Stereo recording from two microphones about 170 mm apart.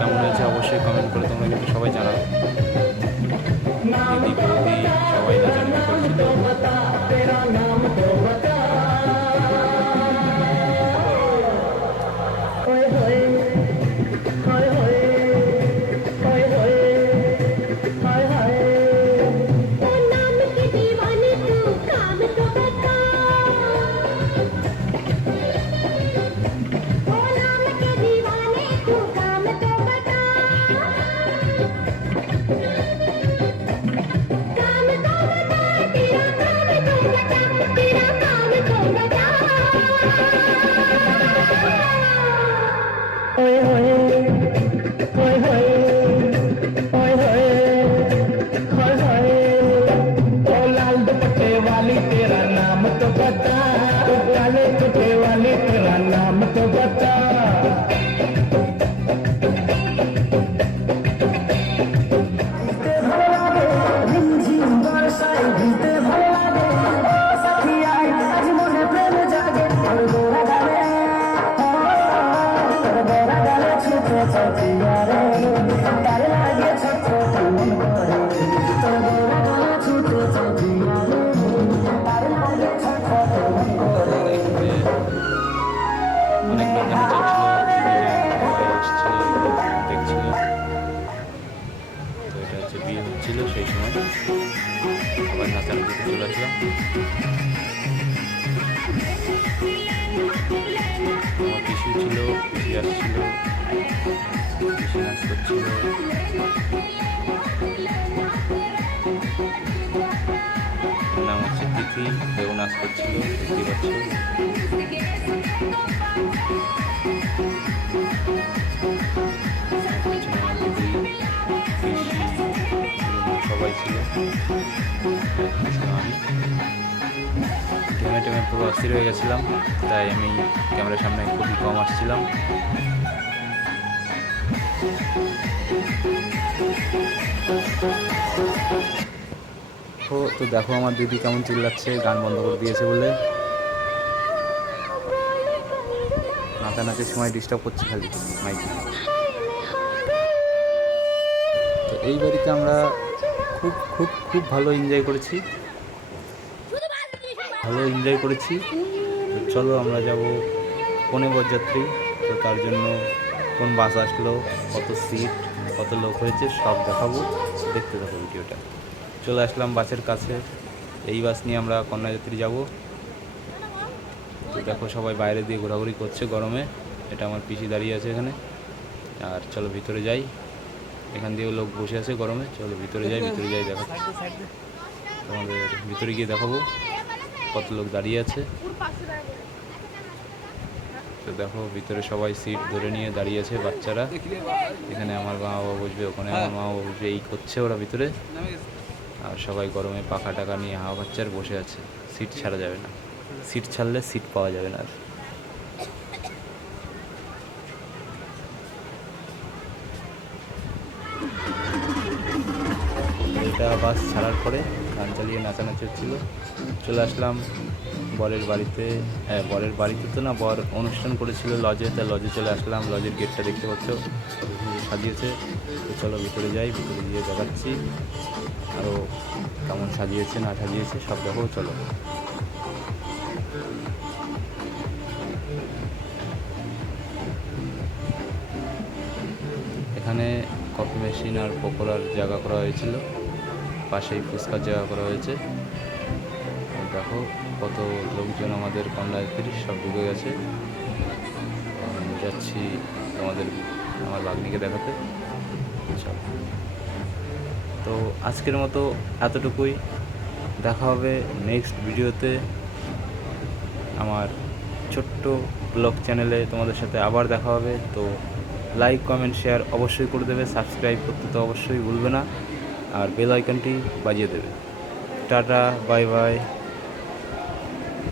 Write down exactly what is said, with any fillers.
কেমন হয়েছে অবশ্যই কমেন্ট করে তোমরা কিন্তু সবাই জানাবে। দিদি বৌদি সবাই নাচানাচি করছিল। বিয়ে হচ্ছিল সেই সময় আবার নাচানাচিতে চলে আসলাম। আমার পিসি ছিল, পিসি আসছিল, পিসি নাচ করছিল। নাম হচ্ছে তিথি, কেউ নাচ করছিল দেখতে পাচ্ছ। সবাই ছিল, আমি টেমে টেমে পুরো অস্থির হয়ে গেছিলাম, তাই আমি ক্যামেরার সামনে খুবই কম আসছিলাম। ও তো দেখো আমার দিদি কেমন চিল্লাচ্ছে গান বন্ধ করে দিয়েছে বলে। নাচানাচির সময় ডিস্টার্ব করছে খালি মাইক। তো এই বাড়িতে আমরা খুব খুব খুব ভালো এনজয় করেছি, ভালো এনজয় করেছি। তো চলো আমরা যাব কোনে বরযাত্রী। তো তার জন্য কোন বাস আসলো, কত সিট, কত লোক হয়েছে সব দেখাবো, দেখতে থাকো ভিডিওটা। চলে আসলাম বাসের কাছে। এই বাস নিয়ে আমরা কন্যাযাত্রী যাব। তো দেখো সবাই বাইরে দিয়ে ঘোরাঘুরি করছে গরমে। এটা আমার পিসি দাঁড়িয়ে আছে এখানে। আর চলো ভিতরে যাই, এখান দিয়েও লোক বসে আছে গরমে। চলো ভিতরে যাই, ভিতরে যাই দেখাচ্ছি তোমাদের। ভিতরে গিয়ে দেখাবো কত লোক দাঁড়িয়ে আছে। তো দেখো ভিতরে সবাই সিট ধরে নিয়ে দাঁড়িয়ে আছে বাচ্চারা। এখানে আমার মা বাবা বসবে, ওখানে আমার মা বাবা বসবে, এই করছে ওরা ভিতরে। আর সবাই গরমে পাখা টাকা নিয়ে হাওয়া খাচ্ছে আর বসে আছে। সিট ছাড়া যাবে না, সিট ছাড়লে সিট পাওয়া যাবে না। আর এটা বাস ছাড়ার পরে গান চালিয়ে নাচানাচি হচ্ছিল। চলে আসলাম বরের বাড়িতে। হ্যাঁ বরের বাড়িতে তো না, বর অনুষ্ঠান করেছিল লজে, তাই লজে চলে আসলাম। লজের গেটটা দেখতে পাচ্ছ সাজিয়েছে। তো চলো ভিতরে যাই, ভিতরে গিয়ে দেখাচ্ছি আরও কেমন সাজিয়েছে না সাজিয়েছে সব দেখো। চলো এখানে কফি মেশিন আর পকোড়ার জায়গা করা হয়েছিল, পাশেই ফুচকার জায়গা করা হয়েছে। দেখো কত লোকজন আমাদের কন্যাযাত্রী সব ঢুকে গেছে। যাচ্ছি তোমাদের আমার ভাগ্নিকে দেখাতে। তো আজকের মতো এতটুকুই, দেখা হবে নেক্সট ভিডিওতে আমার ছোট্ট ব্লগ চ্যানেলে। তোমাদের সাথে আবার দেখা হবে। তো লাইক কমেন্ট শেয়ার অবশ্যই করে দেবে, সাবস্ক্রাইব করতে তো অবশ্যই ভুলবে না, আর বেল আইকনটি বাজিয়ে দেবে। Tata, bye bye.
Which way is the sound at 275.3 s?
20° right (ahead or behind).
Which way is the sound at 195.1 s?
Centre (ahead or behind).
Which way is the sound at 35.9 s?
60° right (ahead or behind).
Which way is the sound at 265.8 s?
15° right (ahead or behind).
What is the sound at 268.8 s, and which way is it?
Speech, 15° right (ahead or behind).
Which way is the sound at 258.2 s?
10° right (ahead or behind).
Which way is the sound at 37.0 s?
45° right (ahead or behind).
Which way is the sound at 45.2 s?
45° right (ahead or behind).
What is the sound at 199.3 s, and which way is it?
Speech, centre (ahead or behind).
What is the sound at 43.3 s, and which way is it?
Music, 45° right (ahead or behind).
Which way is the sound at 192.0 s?
Centre (ahead or behind).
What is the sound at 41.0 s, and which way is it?
Music, 50° right (ahead or behind).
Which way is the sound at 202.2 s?
5° right (ahead or behind).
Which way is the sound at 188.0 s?
5° right (ahead or behind).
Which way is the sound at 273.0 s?
15° right (ahead or behind).